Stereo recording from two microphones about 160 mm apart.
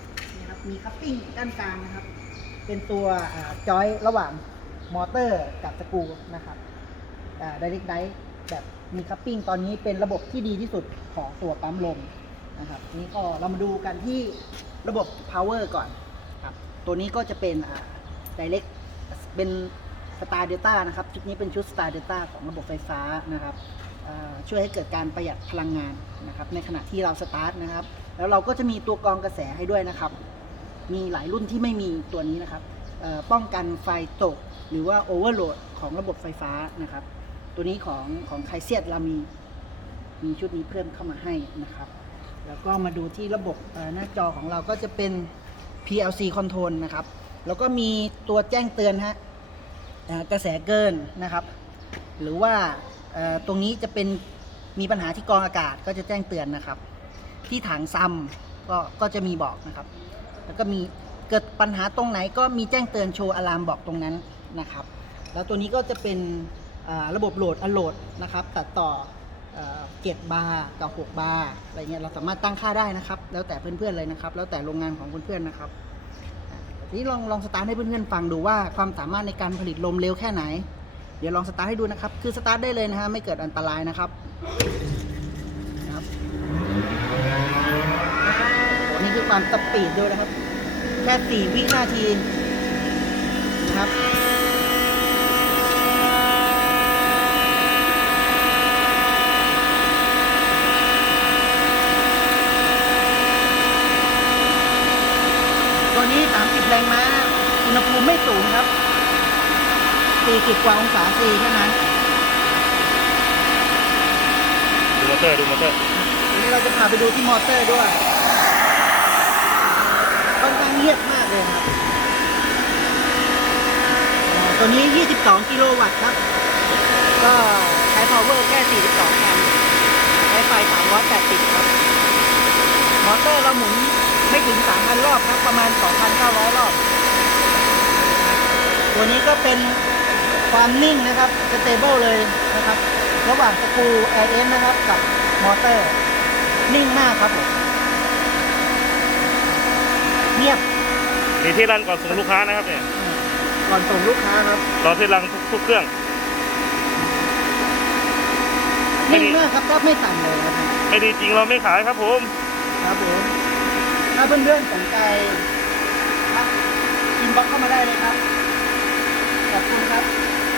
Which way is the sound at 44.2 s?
35° right (ahead or behind).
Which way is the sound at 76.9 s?
25° right (ahead or behind).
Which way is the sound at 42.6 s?
45° right (ahead or behind).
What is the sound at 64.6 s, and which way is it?
Speech, 35° right (ahead or behind).